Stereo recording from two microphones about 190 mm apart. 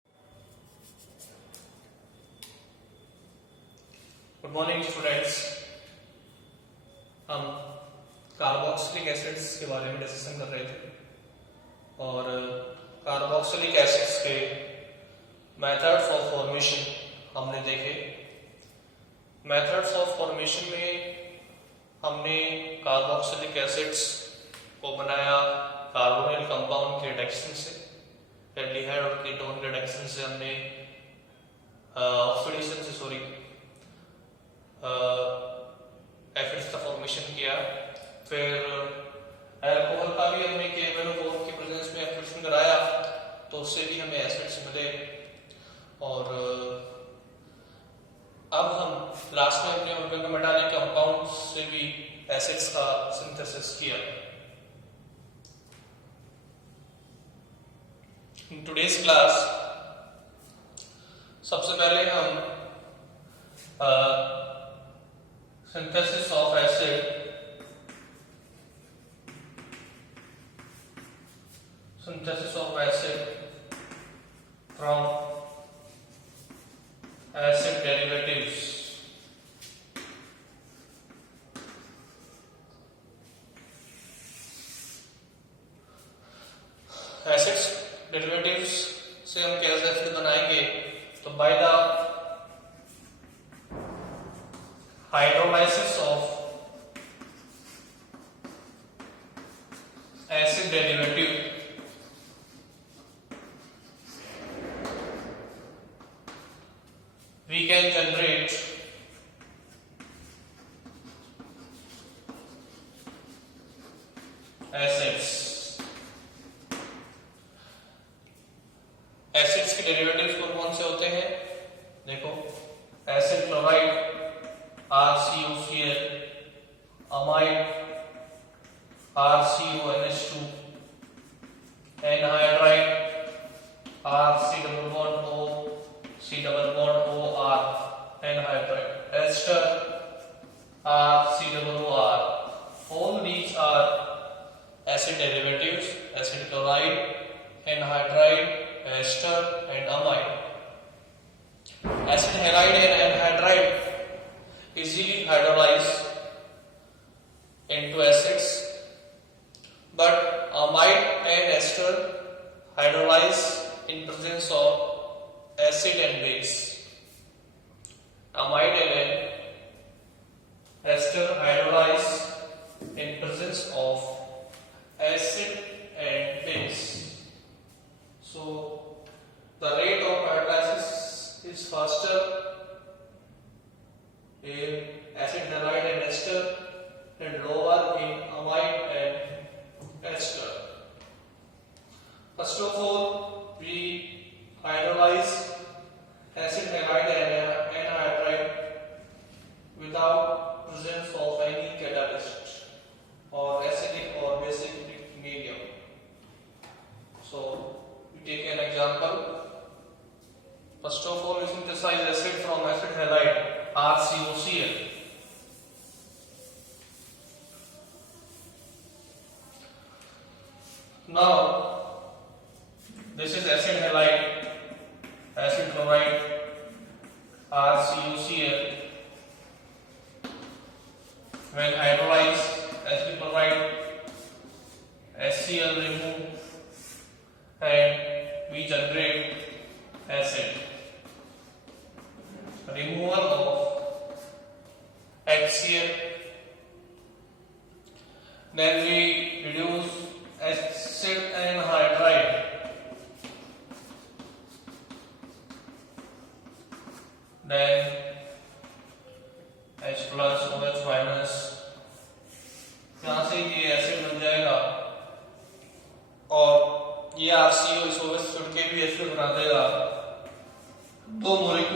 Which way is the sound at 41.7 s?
25° left (ahead or behind).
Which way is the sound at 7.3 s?
10° left (ahead or behind).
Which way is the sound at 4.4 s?
15° left (ahead or behind).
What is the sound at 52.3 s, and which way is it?
A man's voice, 15° left (ahead or behind).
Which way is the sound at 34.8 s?
5° right (ahead or behind).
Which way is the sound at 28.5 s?
Centre (ahead or behind).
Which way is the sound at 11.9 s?
15° left (ahead or behind).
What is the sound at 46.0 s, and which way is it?
Mantra, 25° left (ahead or behind).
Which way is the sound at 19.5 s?
10° left (ahead or behind).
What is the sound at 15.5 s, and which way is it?
A man's voice, 10° left (ahead or behind).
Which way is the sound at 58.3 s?
35° left (ahead or behind).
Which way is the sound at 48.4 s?
25° left (ahead or behind).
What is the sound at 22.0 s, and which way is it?
A man's voice, 15° left (ahead or behind).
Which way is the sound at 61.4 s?
25° left (ahead or behind).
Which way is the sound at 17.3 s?
15° left (ahead or behind).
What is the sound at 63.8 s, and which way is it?
Mantra, 15° left (ahead or behind).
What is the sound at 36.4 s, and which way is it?
A man's voice, centre (ahead or behind).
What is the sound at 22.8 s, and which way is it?
A man's voice, 5° left (ahead or behind).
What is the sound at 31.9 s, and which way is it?
A man's voice, centre (ahead or behind).